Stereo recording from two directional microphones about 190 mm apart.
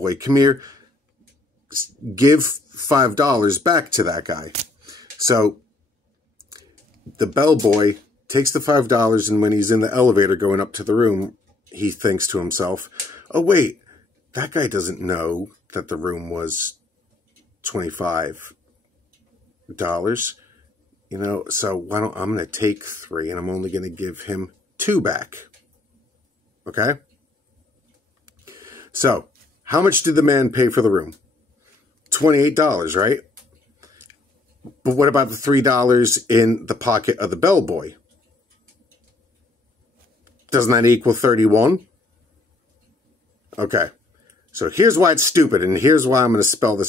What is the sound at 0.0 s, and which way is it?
Speech, 20° right (ahead or behind).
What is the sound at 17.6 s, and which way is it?
Speech, 15° right (ahead or behind).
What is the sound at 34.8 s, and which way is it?
Speech, 15° right (ahead or behind).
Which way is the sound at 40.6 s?
15° right (ahead or behind).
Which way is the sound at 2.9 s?
15° right (ahead or behind).